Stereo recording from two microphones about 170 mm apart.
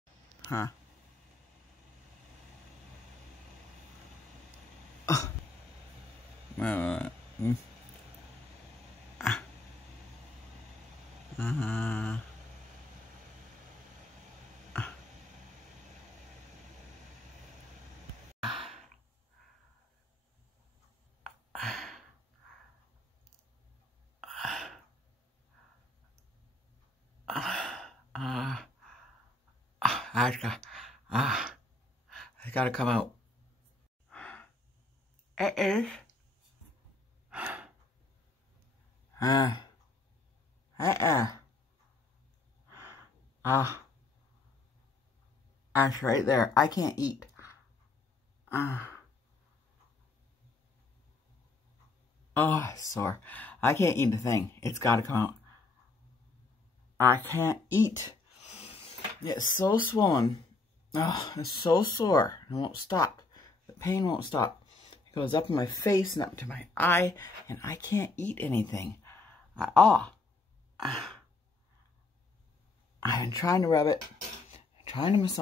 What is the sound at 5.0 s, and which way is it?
Throat clearing, 20° left (ahead or behind).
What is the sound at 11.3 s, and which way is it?
Humming, 10° left (ahead or behind).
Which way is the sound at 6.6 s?
10° left (ahead or behind).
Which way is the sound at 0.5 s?
15° left (ahead or behind).